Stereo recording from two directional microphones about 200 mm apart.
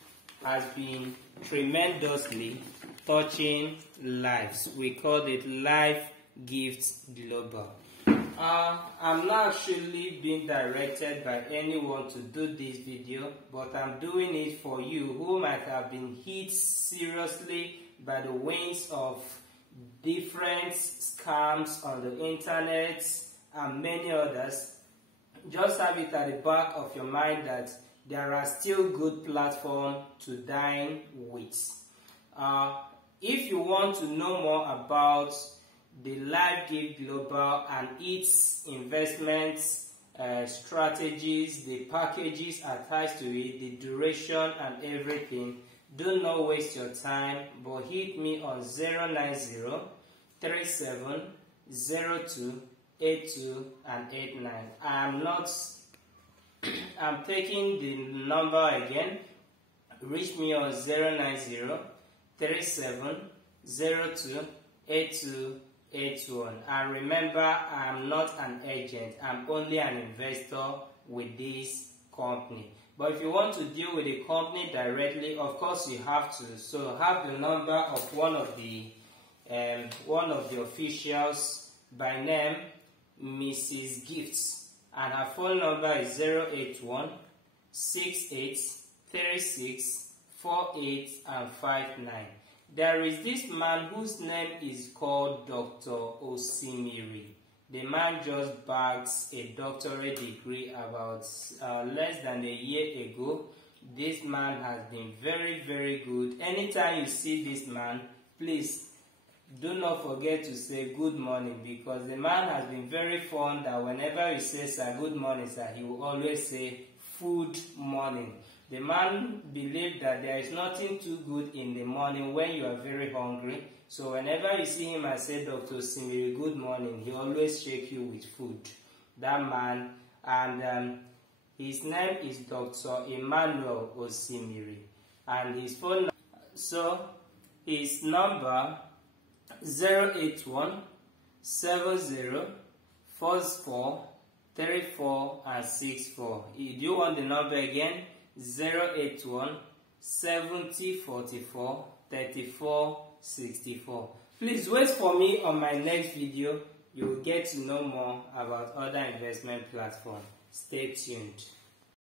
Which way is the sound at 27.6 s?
15° left (ahead or behind).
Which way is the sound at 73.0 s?
20° left (ahead or behind).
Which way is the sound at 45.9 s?
20° left (ahead or behind).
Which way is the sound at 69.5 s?
20° left (ahead or behind).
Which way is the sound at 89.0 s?
20° left (ahead or behind).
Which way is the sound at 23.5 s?
20° left (ahead or behind).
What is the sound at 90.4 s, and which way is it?
Speech, 20° left (ahead or behind).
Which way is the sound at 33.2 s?
15° left (ahead or behind).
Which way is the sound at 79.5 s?
25° left (ahead or behind).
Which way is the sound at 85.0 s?
25° left (ahead or behind).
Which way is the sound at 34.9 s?
20° left (ahead or behind).